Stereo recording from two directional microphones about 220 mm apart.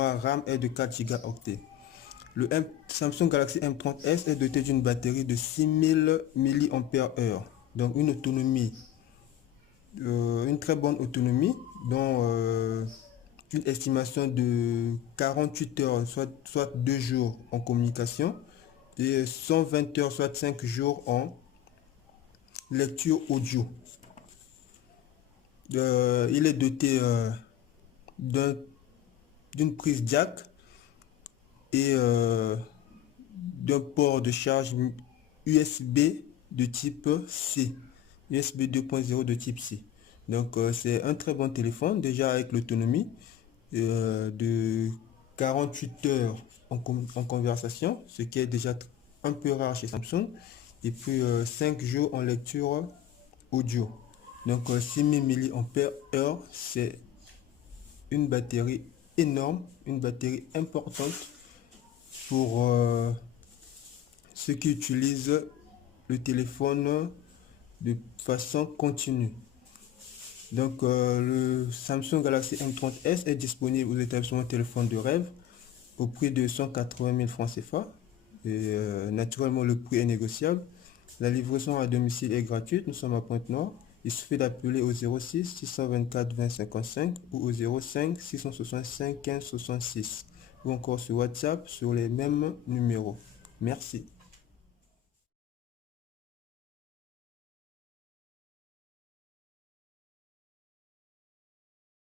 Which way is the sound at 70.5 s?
40° left (ahead or behind).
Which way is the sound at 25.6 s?
40° left (ahead or behind).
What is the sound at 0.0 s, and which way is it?
Speech, 50° left (ahead or behind).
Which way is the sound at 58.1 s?
40° left (ahead or behind).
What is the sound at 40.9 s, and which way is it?
Speech, 40° left (ahead or behind).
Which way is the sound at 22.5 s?
45° left (ahead or behind).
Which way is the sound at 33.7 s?
45° left (ahead or behind).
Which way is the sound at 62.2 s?
40° left (ahead or behind).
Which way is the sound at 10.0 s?
45° left (ahead or behind).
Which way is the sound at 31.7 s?
45° left (ahead or behind).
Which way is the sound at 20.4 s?
45° left (ahead or behind).